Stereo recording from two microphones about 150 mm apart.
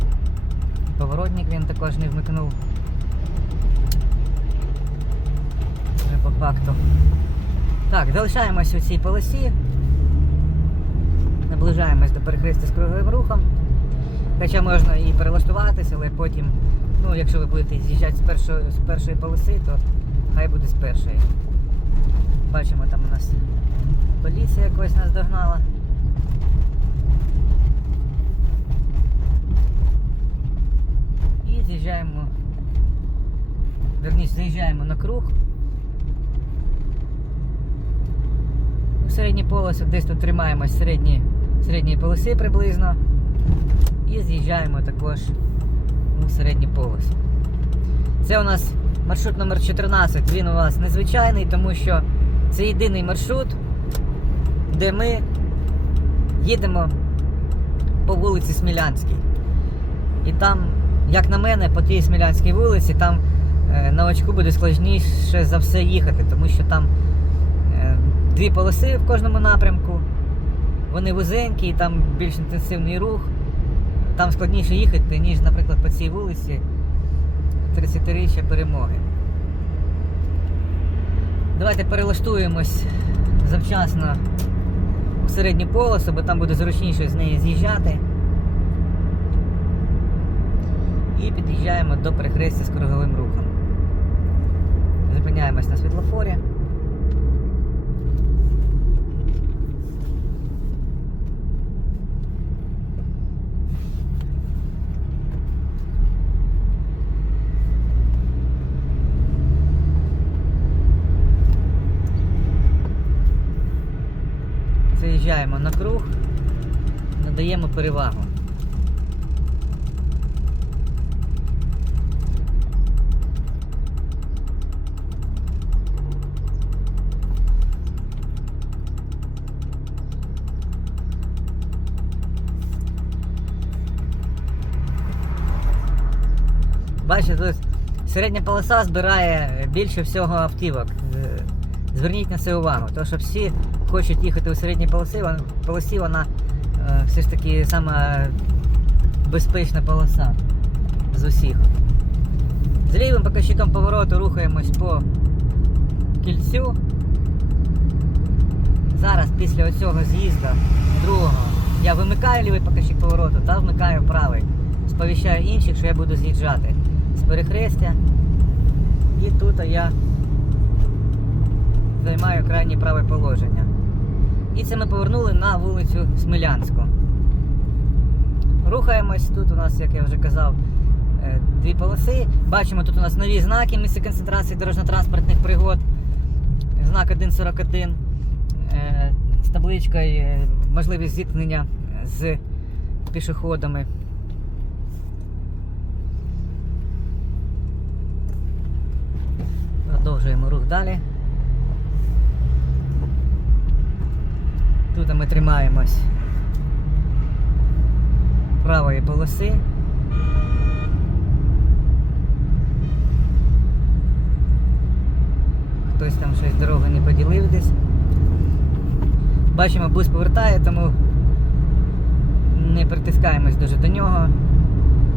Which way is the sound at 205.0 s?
30° right (ahead or behind).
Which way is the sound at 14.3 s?
35° right (ahead or behind).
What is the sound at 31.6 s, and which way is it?
Vehicle, 40° right (ahead or behind).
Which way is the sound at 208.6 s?
35° right (ahead or behind).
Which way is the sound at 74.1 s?
35° right (ahead or behind).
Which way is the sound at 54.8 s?
25° right (ahead or behind).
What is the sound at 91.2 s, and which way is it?
Speech, 35° right (ahead or behind).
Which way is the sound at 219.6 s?
35° right (ahead or behind).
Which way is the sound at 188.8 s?
40° right (ahead or behind).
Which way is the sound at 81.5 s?
40° right (ahead or behind).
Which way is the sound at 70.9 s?
35° right (ahead or behind).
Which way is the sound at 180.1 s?
35° right (ahead or behind).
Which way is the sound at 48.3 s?
35° right (ahead or behind).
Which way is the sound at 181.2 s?
35° right (ahead or behind).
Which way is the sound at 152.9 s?
30° right (ahead or behind).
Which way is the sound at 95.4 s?
30° right (ahead or behind).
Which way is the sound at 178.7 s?
35° right (ahead or behind).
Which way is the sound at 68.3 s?
35° right (ahead or behind).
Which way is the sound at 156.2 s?
40° right (ahead or behind).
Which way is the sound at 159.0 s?
35° right (ahead or behind).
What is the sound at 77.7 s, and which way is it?
Speech, 35° right (ahead or behind).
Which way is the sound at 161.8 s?
35° right (ahead or behind).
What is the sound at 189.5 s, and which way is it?
Speech, 50° right (ahead or behind).